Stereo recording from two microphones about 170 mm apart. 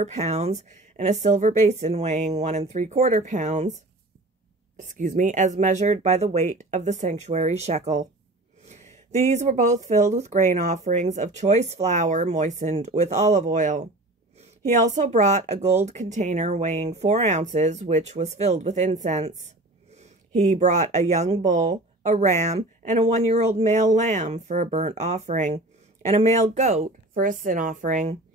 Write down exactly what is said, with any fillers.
pounds and a silver basin weighing one and three quarter pounds, excuse me, as measured by the weight of the sanctuary shekel. These were both filled with grain offerings of choice flour moistened with olive oil. He also brought a gold container weighing four ounces, which was filled with incense. He brought a young bull, a ram, and a one-year-old male lamb for a burnt offering, and a male goat for a sin offering.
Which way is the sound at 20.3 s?
45° right (ahead or behind).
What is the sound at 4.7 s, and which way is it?
Speech, 45° right (ahead or behind).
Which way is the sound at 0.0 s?
40° right (ahead or behind).